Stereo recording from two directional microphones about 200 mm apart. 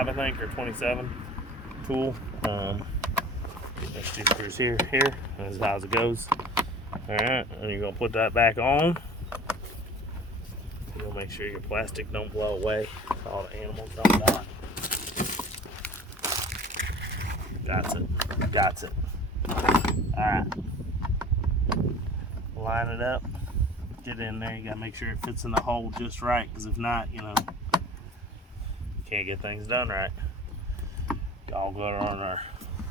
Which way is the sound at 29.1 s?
30° right (ahead or behind).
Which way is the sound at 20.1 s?
15° right (ahead or behind).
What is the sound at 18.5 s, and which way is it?
Speech, 20° right (ahead or behind).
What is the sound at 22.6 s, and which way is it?
Speech, 10° right (ahead or behind).